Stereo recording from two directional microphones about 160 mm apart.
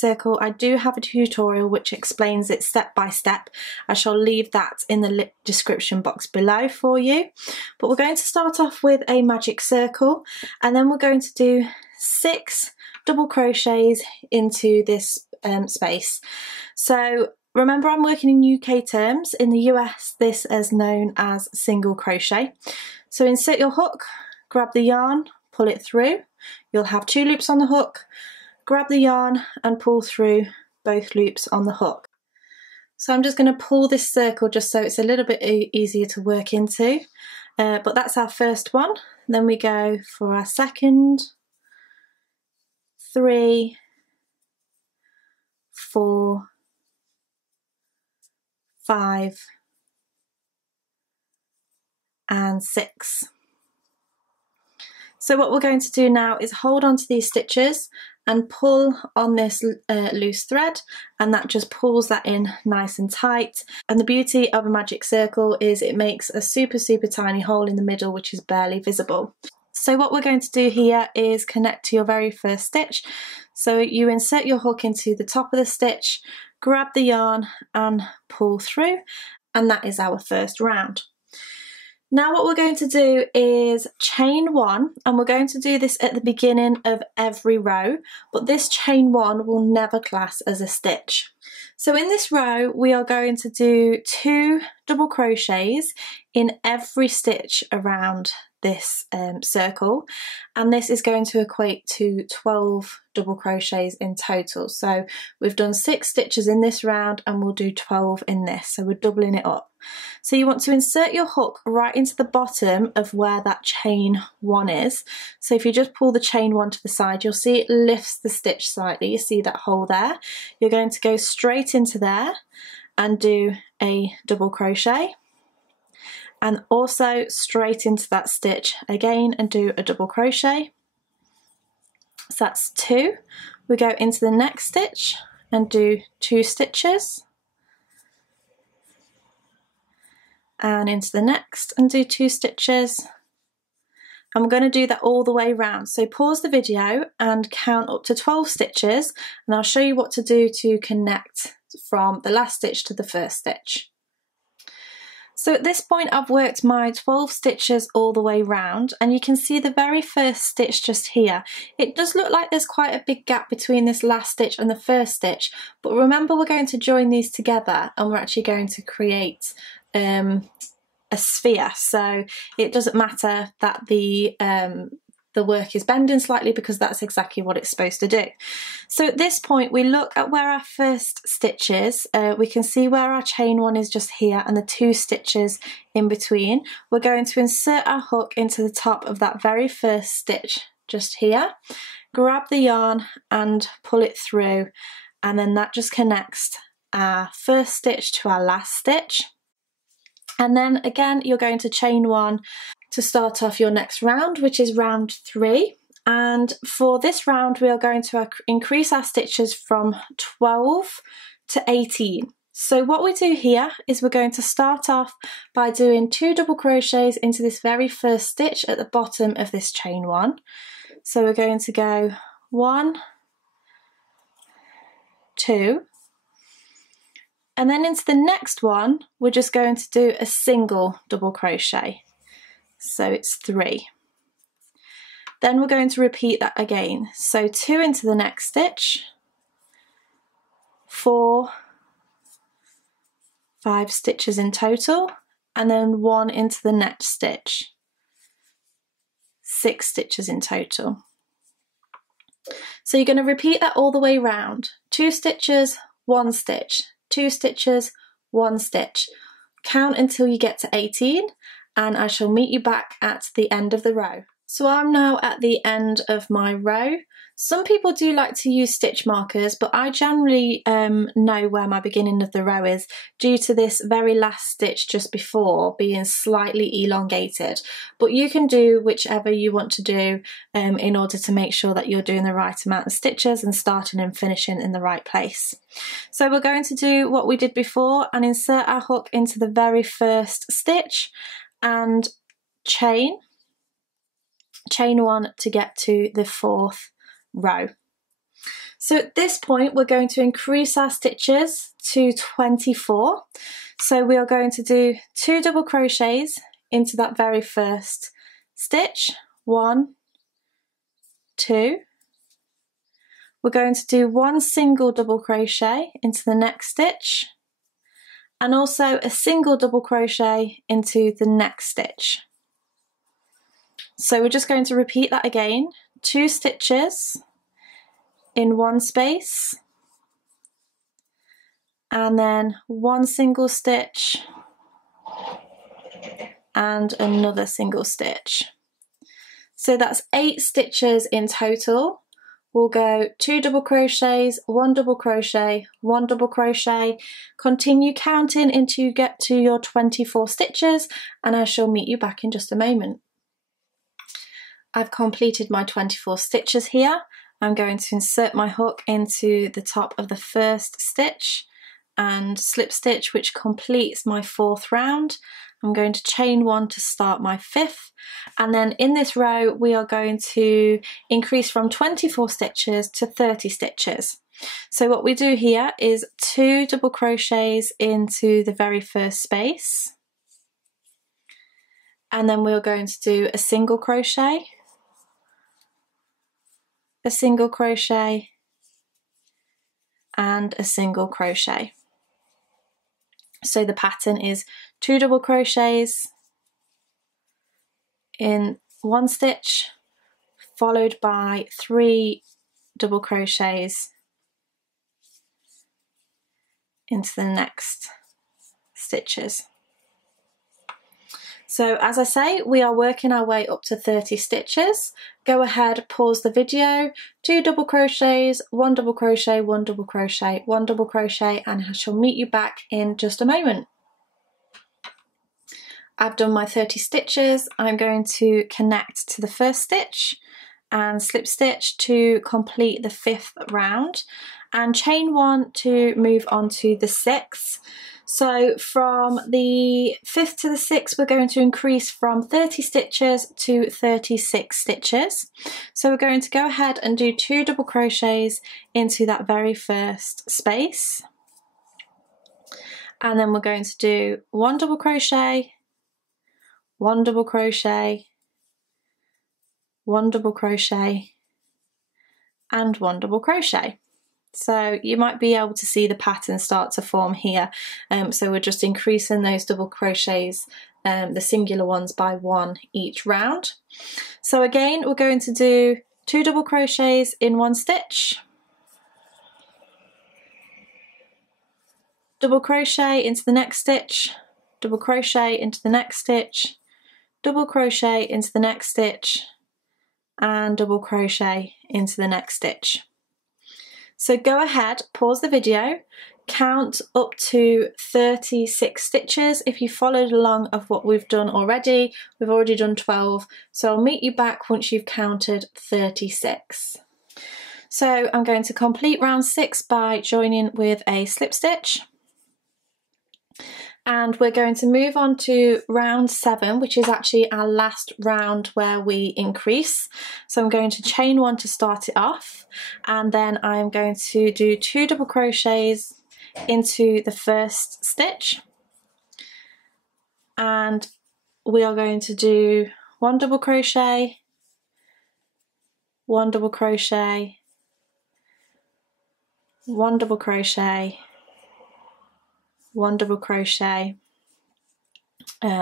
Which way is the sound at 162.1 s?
40° right (ahead or behind).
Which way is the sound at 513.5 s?
35° right (ahead or behind).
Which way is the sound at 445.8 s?
40° right (ahead or behind).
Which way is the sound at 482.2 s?
40° right (ahead or behind).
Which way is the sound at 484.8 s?
35° right (ahead or behind).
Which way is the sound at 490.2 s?
40° right (ahead or behind).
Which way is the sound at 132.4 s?
35° right (ahead or behind).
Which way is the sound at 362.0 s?
35° right (ahead or behind).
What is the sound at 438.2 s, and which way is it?
Speech, 30° right (ahead or behind).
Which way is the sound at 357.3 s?
40° right (ahead or behind).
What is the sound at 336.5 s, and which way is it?
Speech, 40° right (ahead or behind).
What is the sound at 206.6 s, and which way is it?
Speech, 35° right (ahead or behind).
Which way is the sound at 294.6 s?
35° right (ahead or behind).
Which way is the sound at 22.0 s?
35° right (ahead or behind).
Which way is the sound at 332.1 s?
35° right (ahead or behind).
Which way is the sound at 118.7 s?
35° right (ahead or behind).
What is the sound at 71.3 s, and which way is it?
Speech, 40° right (ahead or behind).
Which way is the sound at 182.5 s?
45° right (ahead or behind).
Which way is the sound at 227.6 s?
35° right (ahead or behind).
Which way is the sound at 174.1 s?
35° right (ahead or behind).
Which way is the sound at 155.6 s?
45° right (ahead or behind).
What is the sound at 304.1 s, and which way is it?
Speech, 40° right (ahead or behind).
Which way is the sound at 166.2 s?
30° right (ahead or behind).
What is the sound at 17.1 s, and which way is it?
Speech, 40° right (ahead or behind).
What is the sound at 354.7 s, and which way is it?
Speech, 30° right (ahead or behind).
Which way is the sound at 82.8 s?
30° right (ahead or behind).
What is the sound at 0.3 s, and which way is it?
Speech, 40° right (ahead or behind).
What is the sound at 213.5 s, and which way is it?
Speech, 40° right (ahead or behind).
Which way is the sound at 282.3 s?
35° right (ahead or behind).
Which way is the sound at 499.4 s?
35° right (ahead or behind).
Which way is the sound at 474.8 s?
35° right (ahead or behind).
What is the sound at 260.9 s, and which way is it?
Speech, 30° right (ahead or behind).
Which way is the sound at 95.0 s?
40° right (ahead or behind).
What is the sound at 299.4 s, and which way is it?
Speech, 30° right (ahead or behind).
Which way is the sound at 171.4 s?
30° right (ahead or behind).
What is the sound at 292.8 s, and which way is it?
Speech, 35° right (ahead or behind).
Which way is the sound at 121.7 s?
30° right (ahead or behind).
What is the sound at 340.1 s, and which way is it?
Speech, 35° right (ahead or behind).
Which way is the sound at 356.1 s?
40° right (ahead or behind).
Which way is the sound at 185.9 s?
40° right (ahead or behind).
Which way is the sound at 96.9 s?
35° right (ahead or behind).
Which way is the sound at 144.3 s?
35° right (ahead or behind).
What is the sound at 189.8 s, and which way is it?
Speech, 40° right (ahead or behind).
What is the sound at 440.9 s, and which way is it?
Speech, 35° right (ahead or behind).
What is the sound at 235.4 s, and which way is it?
Speech, 45° right (ahead or behind).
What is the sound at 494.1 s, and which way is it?
Speech, 35° right (ahead or behind).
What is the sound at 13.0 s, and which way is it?
Speech, 40° right (ahead or behind).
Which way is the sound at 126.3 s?
40° right (ahead or behind).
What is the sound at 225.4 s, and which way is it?
Speech, 35° right (ahead or behind).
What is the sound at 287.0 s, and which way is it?
Speech, 35° right (ahead or behind).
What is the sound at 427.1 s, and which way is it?
Speech, 35° right (ahead or behind).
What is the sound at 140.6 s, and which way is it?
Speech, 35° right (ahead or behind).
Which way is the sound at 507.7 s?
40° right (ahead or behind).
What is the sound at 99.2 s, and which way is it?
Speech, 30° right (ahead or behind).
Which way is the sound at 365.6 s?
35° right (ahead or behind).